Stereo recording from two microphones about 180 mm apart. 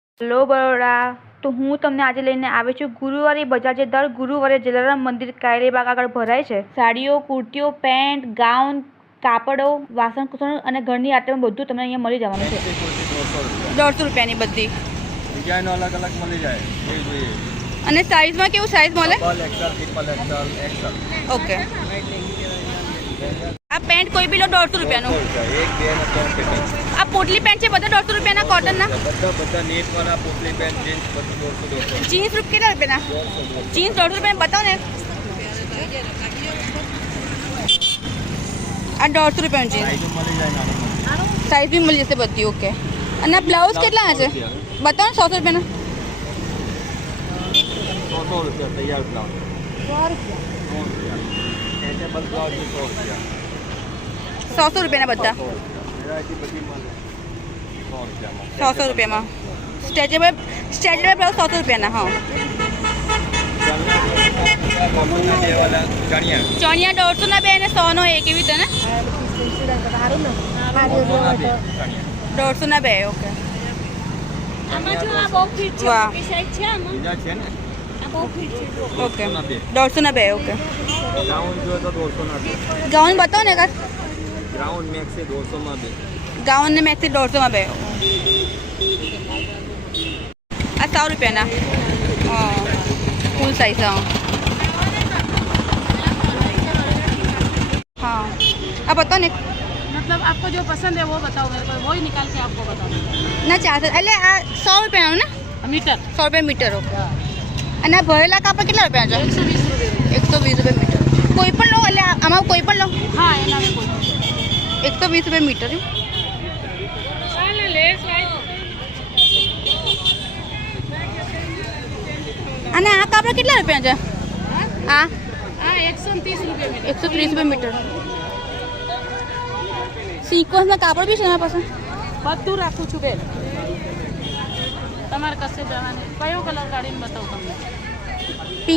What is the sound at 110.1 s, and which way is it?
Vehicle, 15° left (ahead or behind).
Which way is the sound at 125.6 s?
50° left (ahead or behind).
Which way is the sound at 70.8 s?
40° right (ahead or behind).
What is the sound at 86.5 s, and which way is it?
Speech, 20° left (ahead or behind).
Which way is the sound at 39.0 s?
10° left (ahead or behind).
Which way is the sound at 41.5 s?
20° left (ahead or behind).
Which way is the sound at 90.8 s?
Centre (ahead or behind).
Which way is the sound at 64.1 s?
50° right (ahead or behind).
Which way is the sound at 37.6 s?
25° left (ahead or behind).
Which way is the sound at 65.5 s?
65° left (ahead or behind).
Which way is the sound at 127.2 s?
Centre (ahead or behind).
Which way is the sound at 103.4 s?
15° left (ahead or behind).